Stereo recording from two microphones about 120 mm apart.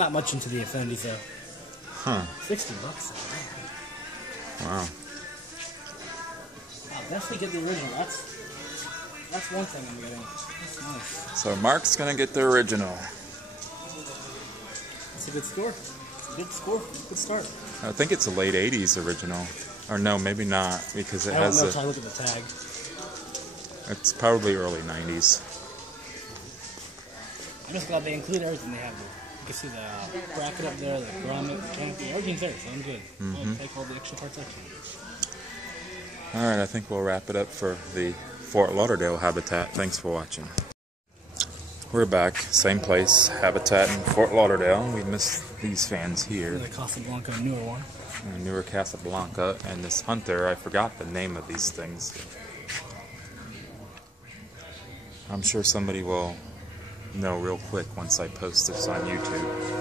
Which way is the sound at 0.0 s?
90° left.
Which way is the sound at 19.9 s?
20° right (ahead or behind).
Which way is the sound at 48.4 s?
5° right (ahead or behind).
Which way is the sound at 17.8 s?
20° right (ahead or behind).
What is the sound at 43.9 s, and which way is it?
Speech, 5° right (ahead or behind).